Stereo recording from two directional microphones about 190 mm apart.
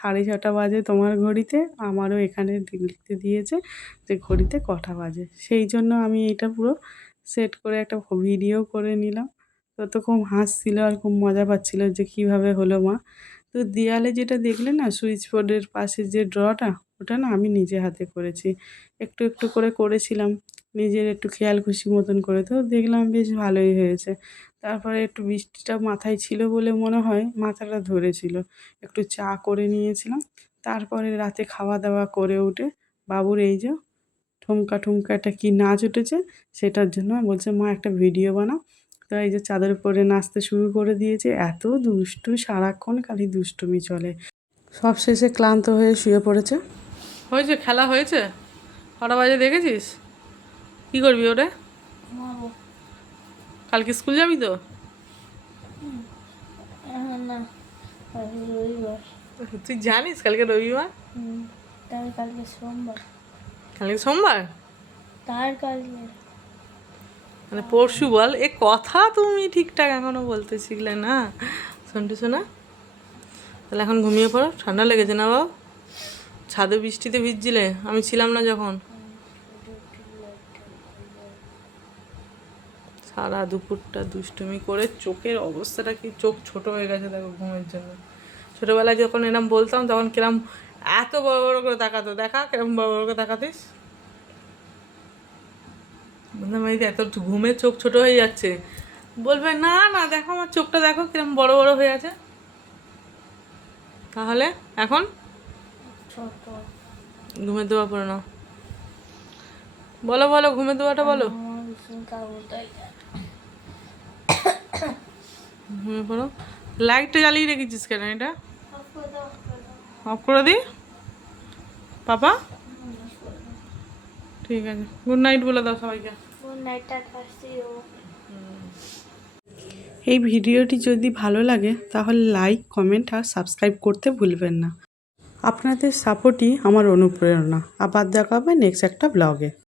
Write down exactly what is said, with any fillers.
সাড়ে ছটা বাজে তোমার ঘড়িতে, আমারও এখানে লিখতে দিয়েছে যে ঘড়িতে কটা বাজে। সেই জন্য আমি এটা পুরো সেট করে একটা ভিডিও করে নিলাম। তো তো খুব হাসছিল আর খুব মজা পাচ্ছিল যে কিভাবে হলো মা। তো দেয়ালে যেটা দেখলে না সুইচ বোর্ডের পাশে যে ড্রটা, ওটা না আমি নিজে হাতে করেছি, একটু একটু করে করেছিলাম নিজের একটু খেয়াল খুশি মতন করে। তো দেখলাম বেশ ভালোই হয়েছে। তারপরে একটু বৃষ্টিটা মাথায় ছিল বলে মনে হয় মাথাটা ধরেছিল, একটু চা করে নিয়েছিলাম। তারপরে রাতে খাওয়া দাওয়া করে উঠে বাবুর এই যে ঠুমকা ঠুমকা একটা কী নাচ উঠেছে, সেটার জন্য বলছে মা একটা ভিডিও বানাও। তো এই যে চাদর পরে নাচতে শুরু করে দিয়েছে। এত দুষ্টু, সারাক্ষণ খালি দুষ্টুমি চলে। সব শেষে ক্লান্ত হয়ে শুয়ে পড়েছে। হয়েছে খেলা হয়েছে, কটা বাজে দেখেছিস? কী করবি ওরে? কালকে স্কুল যাবি তো? তুই জানিস কালকে রবিবার? কালকে সোমবার। কালকে সোমবার? তার কালকে মানে পরশু বল। এ কথা তুমি ঠিকঠাক এখনো বলতে শিখলে না সন্টু সোনা। তাহলে এখন ঘুমিয়ে পড়ো, ঠান্ডা লেগেছে না বাবু? ছাদে বৃষ্টিতে ভিজছিলে, আমি ছিলাম না যখন। সারা দুপুরটা দুষ্টুমি করে চোখের অবস্থাটা কি, চোখ ছোট হয়ে গেছে দেখো ঘুমের জন্য। ছোটোবেলায় যখন এরম বলতাম তখন কিরম এত বড় বড় করে তাকাতো, দেখা কিরম বড় বড় করে তাকাতিস। বললাম এই এত ঘুমে চোখ ছোট হয়ে যাচ্ছে, বলবে না না দেখো আমার চোখটা দেখো কিরম বড় বড় হয়ে আছে। তাহলে এখন ঘুমে দেওয়া পড়ে না, বলো বলো ঘুমে দেওয়াটা বলো। ঘুমিয়ে পড়ো। লাইটটা জ্বালিয়ে রেখেছিস কেন? এটা অফ করে দি পাপা। ঠিক আছে, গুড নাইট বলে দাও সবাইকে। Good night. এই ভিডিওটি যদি ভালো লাগে তাহলে লাইক, কমেন্ট আর সাবস্ক্রাইব করতে ভুলবেন না। আপনাদের সাপোর্টই আমার অনুপ্রেরণা। আবার দেখা হবে নেক্সট একটা ব্লগে।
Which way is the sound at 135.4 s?
15° left (ahead or behind).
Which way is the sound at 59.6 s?
15° right (ahead or behind).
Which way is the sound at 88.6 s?
15° right (ahead or behind).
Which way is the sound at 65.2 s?
10° left (ahead or behind).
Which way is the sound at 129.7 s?
5° right (ahead or behind).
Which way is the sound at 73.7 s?
10° right (ahead or behind).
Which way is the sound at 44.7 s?
20° left (ahead or behind).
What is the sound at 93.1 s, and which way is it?
Speech, 15° right (ahead or behind).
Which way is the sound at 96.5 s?
15° right (ahead or behind).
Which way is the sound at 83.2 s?
15° right (ahead or behind).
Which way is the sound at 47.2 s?
5° right (ahead or behind).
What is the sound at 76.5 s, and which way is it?
Speech, 15° right (ahead or behind).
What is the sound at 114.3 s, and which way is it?
Cough, 20° left (ahead or behind).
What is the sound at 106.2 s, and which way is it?
Speech, 20° left (ahead or behind).